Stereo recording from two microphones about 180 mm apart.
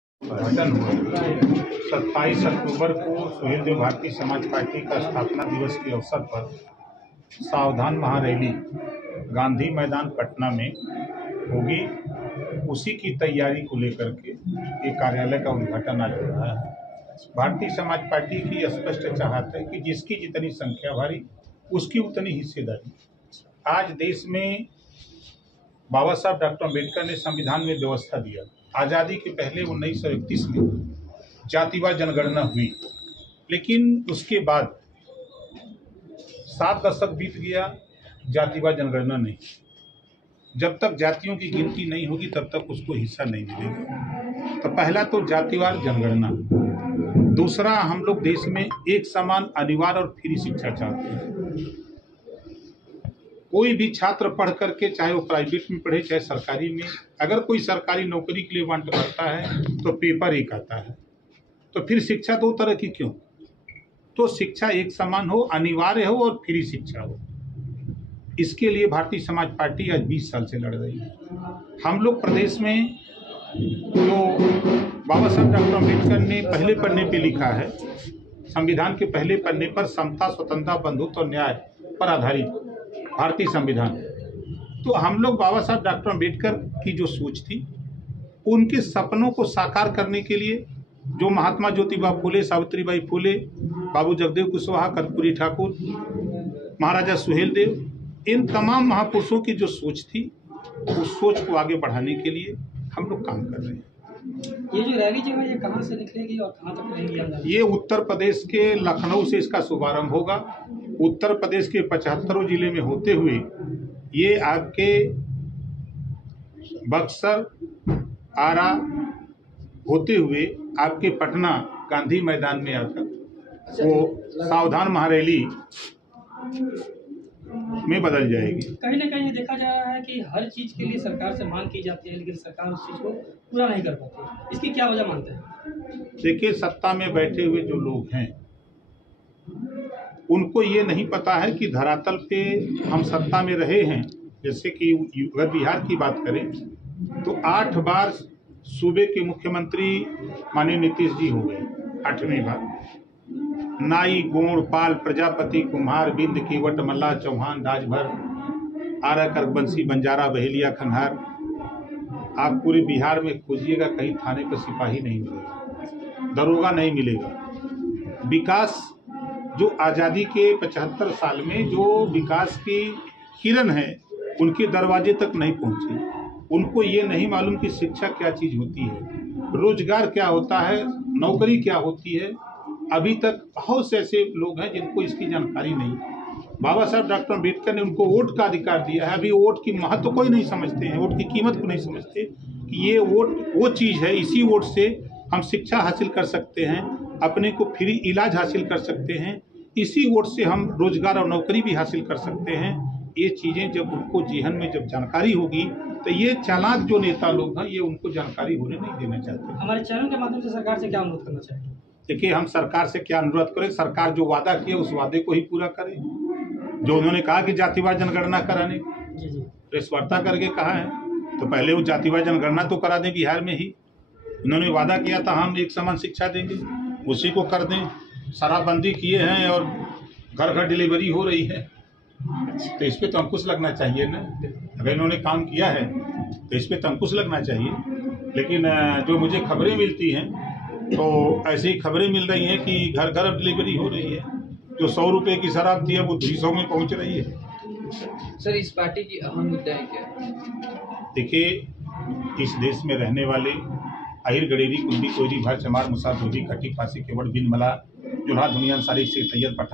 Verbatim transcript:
सत्ताईस अक्टूबर को सुहेलदेव भारतीय समाज पार्टी का स्थापना दिवस के अवसर पर सावधान महारैली गांधी मैदान पटना में होगी। उसी की तैयारी को लेकर के एक कार्यालय का उद्घाटन आज हो रहा है। भारतीय समाज पार्टी की स्पष्ट चाहत है कि जिसकी जितनी संख्या भारी उसकी उतनी हिस्सेदारी। आज देश में बाबा साहब डॉक्टर अम्बेडकर ने संविधान में व्यवस्था दिया। आज़ादी के पहले उन्नीस सौ इकतीस में जातिवार जनगणना हुई, लेकिन उसके बाद सात दशक बीत गया, जातिवार जनगणना नहीं। जब तक जातियों की गिनती नहीं होगी तब तक उसको हिस्सा नहीं मिलेगा। तो पहला तो जातिवार जनगणना, दूसरा हम लोग देश में एक समान अनिवार्य और फ्री शिक्षा चाहते हैं। कोई भी छात्र पढ़ करके, चाहे वो प्राइवेट में पढ़े चाहे सरकारी में, अगर कोई सरकारी नौकरी के लिए वांट करता है तो पेपर एक आता है, तो फिर शिक्षा दो तरह की क्यों? तो शिक्षा एक समान हो, अनिवार्य हो और फ्री शिक्षा हो। इसके लिए भारतीय समाज पार्टी आज बीस साल से लड़ रही है। हम लोग प्रदेश में जो बाबा साहब डॉक्टर अम्बेडकर ने पहले पन्ने पे लिखा है, संविधान के पहले पन्ने पर समता, स्वतंत्रता, बंधुत्व और न्याय पर आधारित भारतीय संविधान, तो हम लोग बाबा साहब डॉक्टर अम्बेडकर की जो सोच थी, उनके सपनों को साकार करने के लिए जो महात्मा ज्योतिबा फुले, सावित्रीबाई फुले, बाबू जगदेव कुशवाहा, कर्पूरी ठाकुर, महाराजा सुहेलदेव, इन तमाम महापुरुषों की जो सोच थी, उस सोच को आगे बढ़ाने के लिए हम लोग काम कर रहे हैं। ये जो रैली जो है ये कहाँ से निकलेगी और कहाँ तक रहेगी? ये उत्तर प्रदेश के लखनऊ से इसका शुभारंभ होगा। उत्तर प्रदेश के पचहत्तरों जिले में होते हुए ये आपके बक्सर, आरा होते हुए आपके पटना गांधी मैदान में आकर वो सावधान महारैली में बदल जाएगी। कहीं ना कहीं देखा जा रहा है कि हर चीज के लिए सरकार से मांग की जाती है, लेकिन सरकार उस चीज को पूरा नहीं कर पाती। इसकी क्या वजह मानते हैं? देखिए, सत्ता में बैठे हुए जो लोग हैं उनको ये नहीं पता है कि धरातल पे हम सत्ता में रहे हैं। जैसे कि अगर बिहार की बात करें तो आठ बार सूबे के मुख्यमंत्री माननीय नीतीश जी हो गए, आठवीं बार। नाई, गोंड, पाल, प्रजापति, कुम्हार, बिंद, केवट, मल्ला, चौहान, राजभर, आरा, करबंसी, बंजारा, बहेलिया, खंघार, आप पूरे बिहार में खोजिएगा, कहीं थाने पर सिपाही नहीं मिलेगा, दरोगा नहीं मिलेगा। विकास जो आज़ादी के पचहत्तर साल में जो विकास की किरण है, उनके दरवाजे तक नहीं पहुंचे। उनको ये नहीं मालूम कि शिक्षा क्या चीज़ होती है, रोजगार क्या होता है, नौकरी क्या होती है। अभी तक बहुत से ऐसे लोग हैं जिनको इसकी जानकारी नहीं। बाबा साहब डॉक्टर अम्बेडकर ने उनको वोट का अधिकार दिया है, अभी वोट की महत्व को ही नहीं समझते हैं, वोट की कीमत को नहीं समझते कि ये वोट वो चीज़ है, इसी वोट से हम शिक्षा हासिल कर सकते हैं, अपने को फ्री इलाज हासिल कर सकते हैं, इसी वोट से हम रोजगार और नौकरी भी हासिल कर सकते हैं। ये चीज़ें जब उनको जेहन में जब जानकारी होगी तो ये चालाक जो नेता लोग हैं ये उनको जानकारी होने नहीं देना चाहते। हमारे चैनल के माध्यम से सरकार से क्या अनुरोध करना चाहिए? देखिए, हम सरकार से क्या अनुरोध करें, सरकार जो वादा किया उस वादे को ही पूरा करे। जो उन्होंने कहा कि जातिवार जनगणना कराने, प्रेस वार्ता करके कहा है, तो पहले वो जातिवार जनगणना तो करा दें बिहार में ही। उन्होंने वादा किया था हम एक समान शिक्षा देंगे, उसी को कर दें। शराबबंदी किए हैं और घर घर डिलीवरी हो रही है, तो इस पर तो अंकुश लगना चाहिए ना। अगर इन्होंने काम किया है तो इस पर तो अंकुश लगना चाहिए। लेकिन जो मुझे खबरें मिलती हैं तो ऐसी खबरें मिल रही हैं कि घर घर अब डिलीवरी हो रही है। जो सौ रुपए की शराब थी अब वो दो सौ में पहुंच रही है। सर, इस पार्टी की अहम मुद्दाएं क्या है? देखिए, इस देश में रहने वाले अहिर, गडेरी, कुंडी, कोयरी, भर, चमार, मुसा, धोबी, खट्टी, फांसी, केवट, बिन, मला, जुल्हा, दुनिया, सारी से तैयार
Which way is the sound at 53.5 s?
5° right (ahead or behind).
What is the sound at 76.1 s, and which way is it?
A man's voice, 5° right (ahead or behind).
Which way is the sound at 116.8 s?
5° right (ahead or behind).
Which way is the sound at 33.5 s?
5° right (ahead or behind).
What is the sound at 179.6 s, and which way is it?
Speech, 10° right (ahead or behind).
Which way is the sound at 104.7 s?
45° right (ahead or behind).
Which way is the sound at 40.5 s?
10° right (ahead or behind).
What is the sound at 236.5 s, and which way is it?
A man's voice, 10° right (ahead or behind).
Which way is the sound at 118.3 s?
5° right (ahead or behind).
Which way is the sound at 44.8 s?
5° right (ahead or behind).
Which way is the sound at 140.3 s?
5° right (ahead or behind).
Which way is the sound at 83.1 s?
5° right (ahead or behind).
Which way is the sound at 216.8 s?
5° right (ahead or behind).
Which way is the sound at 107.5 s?
5° right (ahead or behind).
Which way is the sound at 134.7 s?
45° right (ahead or behind).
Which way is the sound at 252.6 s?
15° right (ahead or behind).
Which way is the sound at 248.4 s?
60° right (ahead or behind).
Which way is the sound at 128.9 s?
45° right (ahead or behind).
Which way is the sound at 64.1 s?
Centre (ahead or behind).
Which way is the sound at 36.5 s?
5° right (ahead or behind).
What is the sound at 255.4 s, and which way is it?
A man's voice, 15° right (ahead or behind).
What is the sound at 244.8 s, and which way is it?
A man's voice, 10° right (ahead or behind).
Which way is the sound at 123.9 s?
5° right (ahead or behind).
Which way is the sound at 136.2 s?
5° right (ahead or behind).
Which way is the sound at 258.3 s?
15° right (ahead or behind).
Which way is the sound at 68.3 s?
5° right (ahead or behind).